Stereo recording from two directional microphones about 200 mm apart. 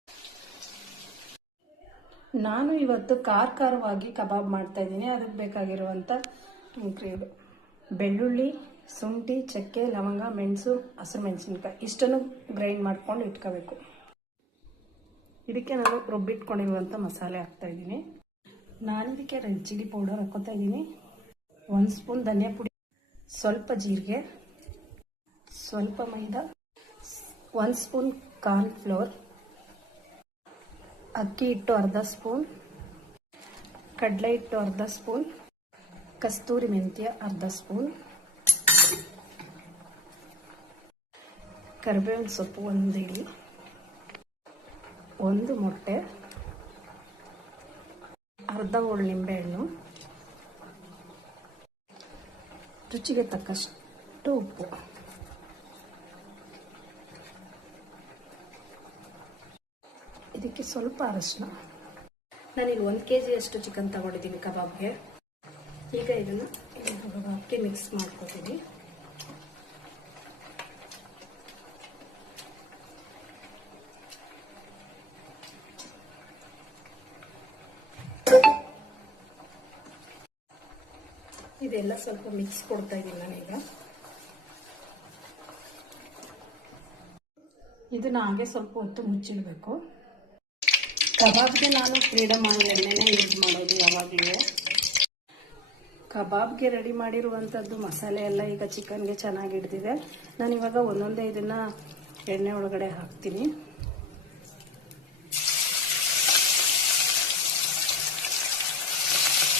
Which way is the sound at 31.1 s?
15° right (ahead or behind).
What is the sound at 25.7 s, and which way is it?
A woman's voice, 15° right (ahead or behind).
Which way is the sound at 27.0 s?
20° right (ahead or behind).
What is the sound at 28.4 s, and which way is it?
A woman's voice, 20° right (ahead or behind).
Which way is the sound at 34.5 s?
15° right (ahead or behind).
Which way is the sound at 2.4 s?
30° right (ahead or behind).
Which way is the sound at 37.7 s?
20° right (ahead or behind).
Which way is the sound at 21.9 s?
15° right (ahead or behind).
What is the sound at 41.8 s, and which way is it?
A woman's voice, 15° right (ahead or behind).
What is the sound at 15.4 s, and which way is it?
A woman's voice, 15° right (ahead or behind).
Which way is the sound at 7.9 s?
15° right (ahead or behind).